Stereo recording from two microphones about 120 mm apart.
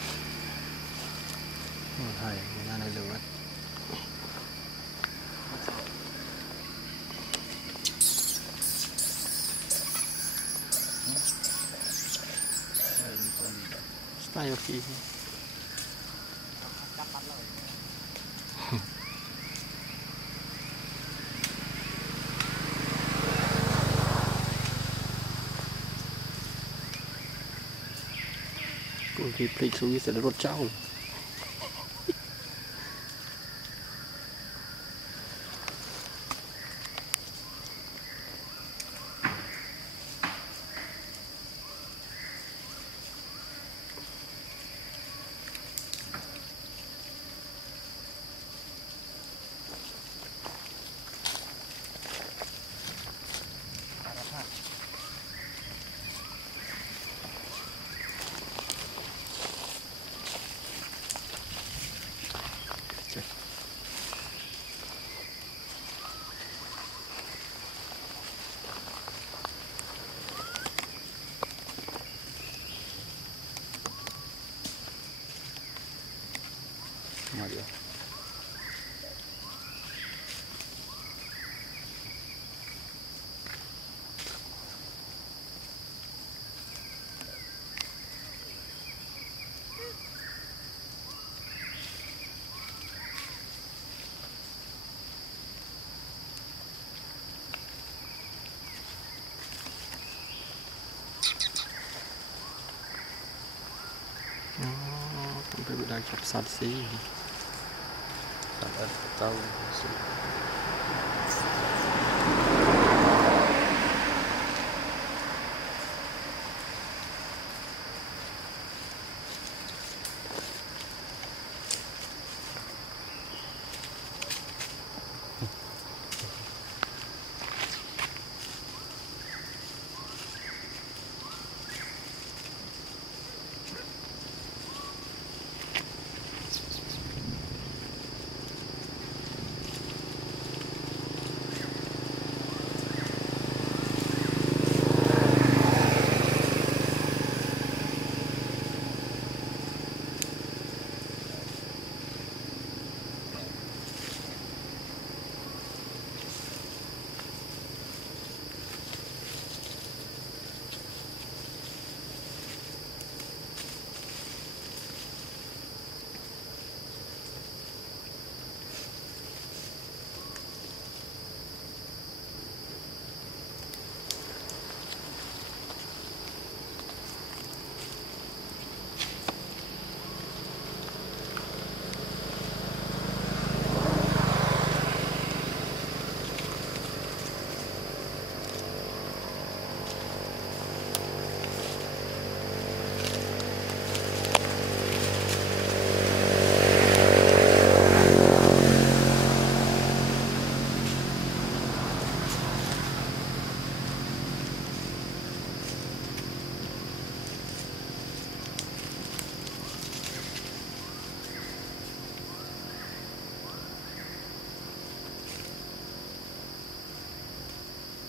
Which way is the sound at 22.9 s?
45° right (ahead or behind).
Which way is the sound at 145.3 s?
30° right (ahead or behind).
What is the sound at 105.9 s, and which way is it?
Speech, centre (ahead or behind).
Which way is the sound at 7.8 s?
Centre (ahead or behind).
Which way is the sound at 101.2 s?
35° right (ahead or behind).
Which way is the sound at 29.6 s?
Centre (ahead or behind).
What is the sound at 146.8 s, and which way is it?
Vehicle, 65° right (ahead or behind).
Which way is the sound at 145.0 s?
10° right (ahead or behind).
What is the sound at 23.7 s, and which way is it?
Vehicle, 30° right (ahead or behind).